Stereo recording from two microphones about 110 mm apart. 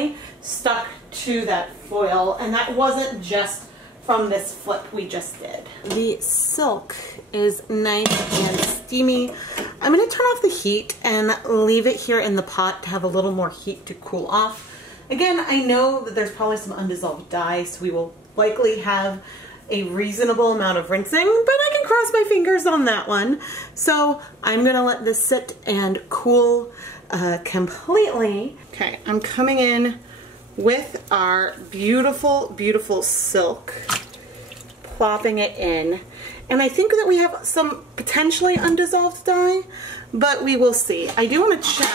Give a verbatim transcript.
stuck to that foil, and that wasn't just from this flip we just did. The silk is nice and steamy. I'm going to turn off the heat and leave it here in the pot to have a little more heat to cool off. Again, I know that there's probably some undissolved dye, so we will likely have a reasonable amount of rinsing, but I can cross my fingers on that one. So I'm going to let this sit and cool uh, completely. Okay, I'm coming in with our beautiful, beautiful silk, plopping it in. And I think that we have some potentially undissolved dye, but we will see. I do want to check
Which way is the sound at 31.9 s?
40° right (ahead or behind).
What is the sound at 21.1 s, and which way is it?
A woman's voice, 20° left (ahead or behind).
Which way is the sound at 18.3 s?
30° left (ahead or behind).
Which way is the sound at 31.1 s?
60° right (ahead or behind).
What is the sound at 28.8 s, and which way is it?
Speech, 50° right (ahead or behind).